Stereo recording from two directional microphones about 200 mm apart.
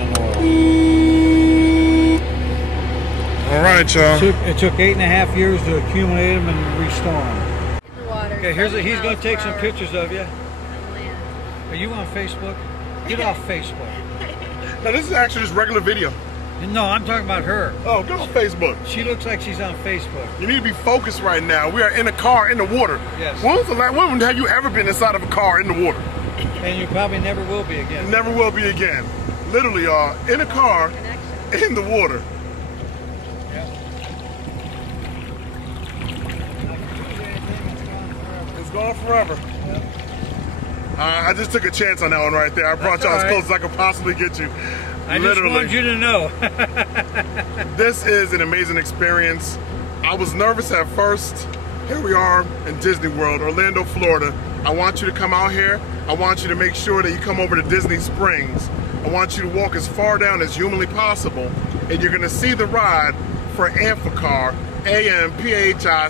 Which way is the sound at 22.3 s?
25° left (ahead or behind).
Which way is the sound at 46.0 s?
5° left (ahead or behind).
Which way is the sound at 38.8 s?
45° left (ahead or behind).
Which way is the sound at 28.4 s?
20° left (ahead or behind).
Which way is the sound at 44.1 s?
20° left (ahead or behind).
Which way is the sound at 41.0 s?
20° left (ahead or behind).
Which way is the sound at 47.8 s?
20° left (ahead or behind).